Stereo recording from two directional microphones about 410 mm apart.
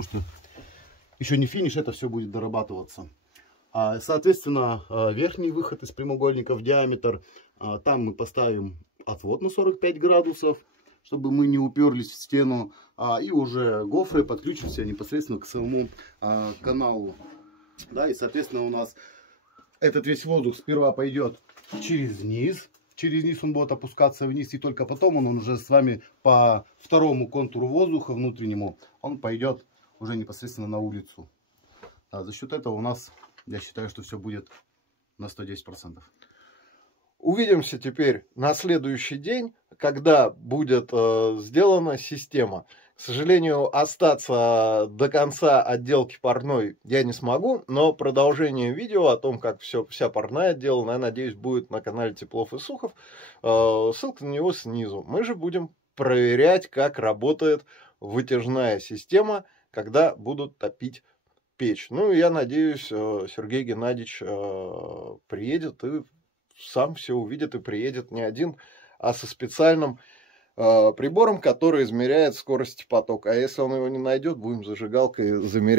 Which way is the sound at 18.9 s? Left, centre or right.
Centre.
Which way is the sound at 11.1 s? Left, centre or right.
Centre.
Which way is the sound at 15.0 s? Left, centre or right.
Centre.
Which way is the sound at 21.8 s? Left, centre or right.
Centre.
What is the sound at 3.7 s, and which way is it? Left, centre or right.
Speech, centre.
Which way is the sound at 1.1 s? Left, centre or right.
Centre.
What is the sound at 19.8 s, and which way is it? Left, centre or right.
Speech, centre.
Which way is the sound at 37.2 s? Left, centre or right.
Centre.